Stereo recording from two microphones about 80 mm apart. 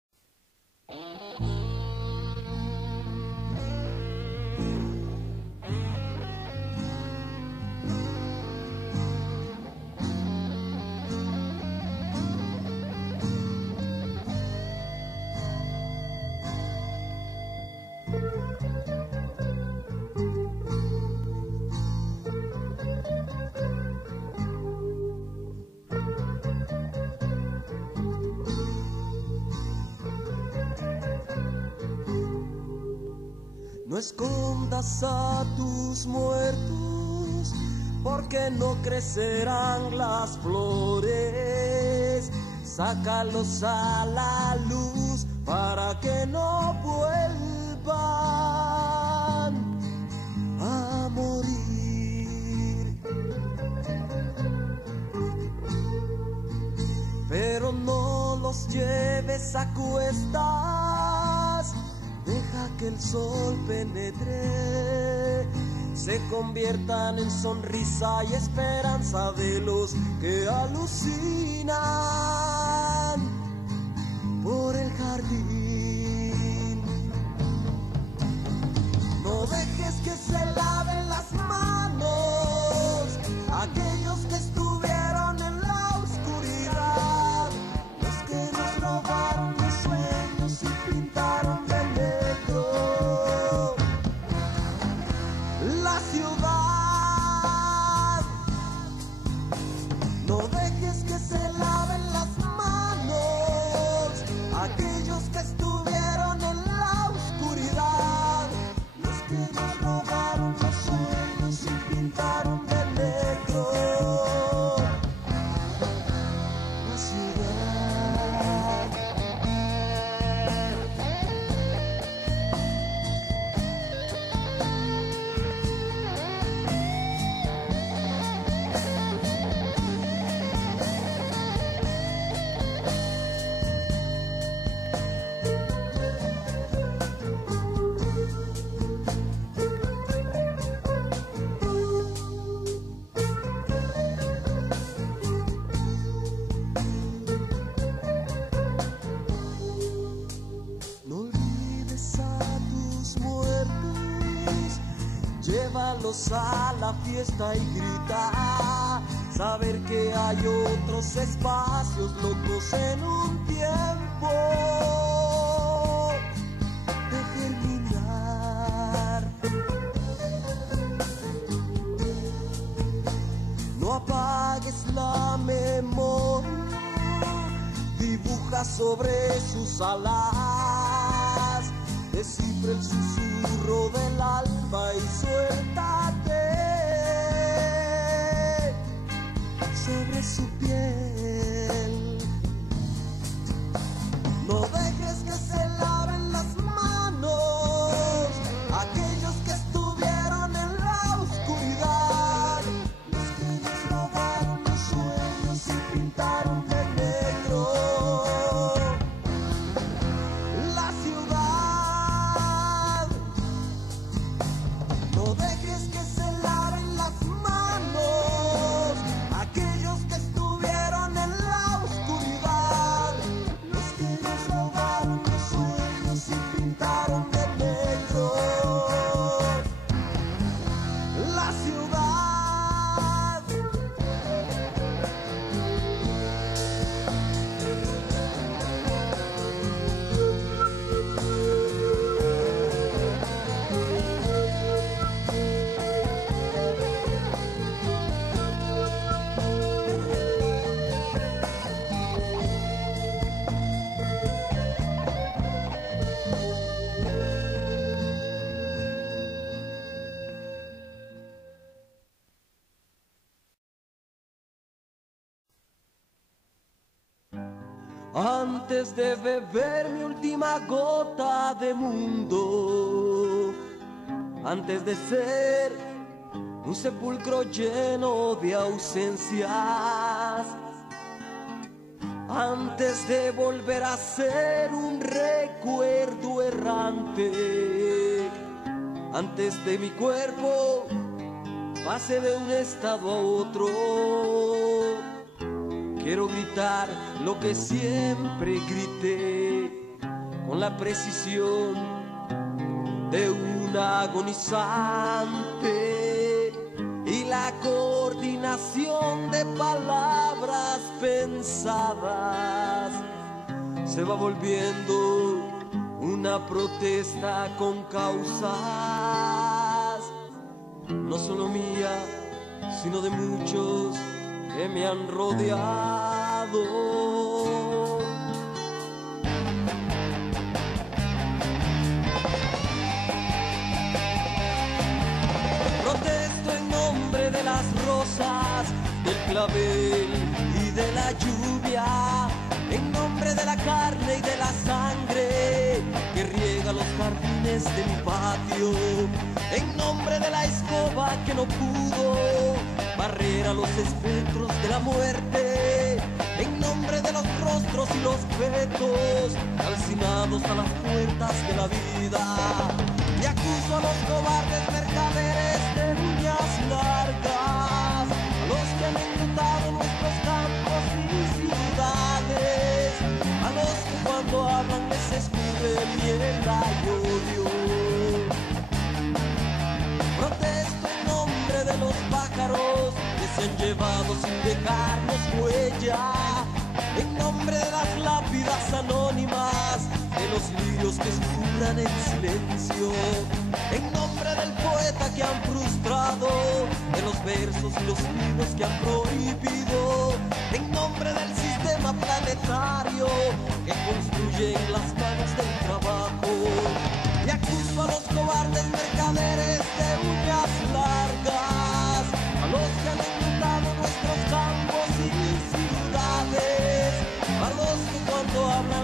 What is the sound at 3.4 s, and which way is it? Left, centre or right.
Music, right.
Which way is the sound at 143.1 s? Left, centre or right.
Right.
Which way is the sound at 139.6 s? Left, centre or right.
Right.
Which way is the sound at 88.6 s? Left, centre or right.
Right.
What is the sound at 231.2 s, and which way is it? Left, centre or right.
Music, right.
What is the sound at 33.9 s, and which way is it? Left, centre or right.
Music, right.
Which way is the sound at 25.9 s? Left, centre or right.
Right.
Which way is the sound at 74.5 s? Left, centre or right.
Right.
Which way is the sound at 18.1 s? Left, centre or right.
Right.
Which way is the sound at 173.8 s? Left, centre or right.
Right.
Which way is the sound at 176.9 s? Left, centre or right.
Right.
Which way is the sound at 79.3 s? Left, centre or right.
Right.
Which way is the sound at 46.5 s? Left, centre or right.
Right.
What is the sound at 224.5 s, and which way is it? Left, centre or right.
Music, right.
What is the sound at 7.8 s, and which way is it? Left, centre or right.
Music, right.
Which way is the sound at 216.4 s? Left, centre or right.
Right.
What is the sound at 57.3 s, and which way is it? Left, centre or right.
Music, right.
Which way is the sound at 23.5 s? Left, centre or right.
Right.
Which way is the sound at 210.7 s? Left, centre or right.
Right.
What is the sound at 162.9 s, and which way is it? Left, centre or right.
Music, right.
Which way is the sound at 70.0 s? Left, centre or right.
Right.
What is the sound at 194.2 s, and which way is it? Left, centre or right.
Music, right.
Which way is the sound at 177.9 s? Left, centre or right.
Right.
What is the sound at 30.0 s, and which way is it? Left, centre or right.
Music, right.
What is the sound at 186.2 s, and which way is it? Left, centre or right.
Music, right.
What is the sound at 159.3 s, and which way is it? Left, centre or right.
Music, right.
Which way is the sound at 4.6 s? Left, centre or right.
Right.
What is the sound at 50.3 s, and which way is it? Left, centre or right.
Music, right.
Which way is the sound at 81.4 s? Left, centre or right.
Right.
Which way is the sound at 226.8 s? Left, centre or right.
Right.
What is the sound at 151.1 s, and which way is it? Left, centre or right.
Music, right.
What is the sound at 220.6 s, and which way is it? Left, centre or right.
Music, right.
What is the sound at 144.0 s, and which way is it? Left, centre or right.
Music, right.